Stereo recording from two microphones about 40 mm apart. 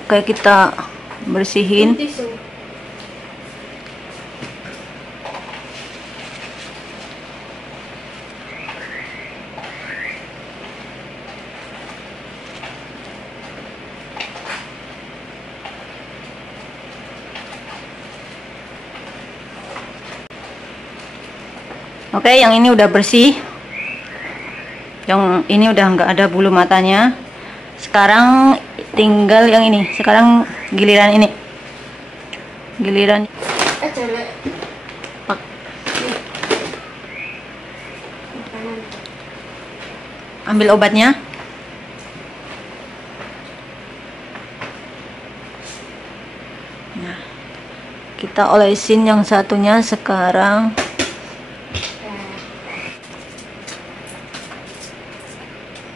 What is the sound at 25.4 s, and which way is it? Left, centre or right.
Speech, left.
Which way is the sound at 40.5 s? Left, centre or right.
Centre.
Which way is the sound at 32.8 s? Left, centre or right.
Centre.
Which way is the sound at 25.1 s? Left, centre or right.
Centre.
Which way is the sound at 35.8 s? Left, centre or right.
Right.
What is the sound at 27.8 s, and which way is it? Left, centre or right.
A woman's voice, centre.